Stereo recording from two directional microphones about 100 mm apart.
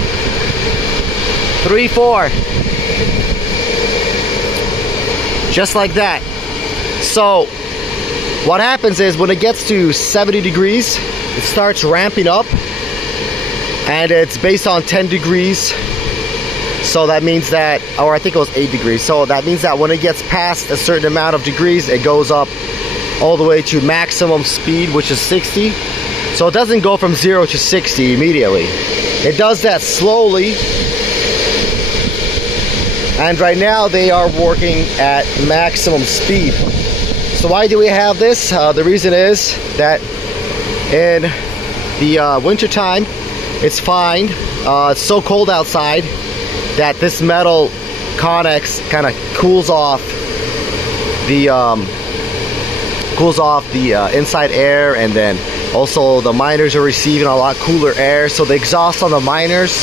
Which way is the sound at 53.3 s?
30° left (ahead or behind).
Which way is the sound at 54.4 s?
10° right (ahead or behind).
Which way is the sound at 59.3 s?
10° right (ahead or behind).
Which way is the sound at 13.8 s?
Centre (ahead or behind).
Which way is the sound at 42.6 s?
5° left (ahead or behind).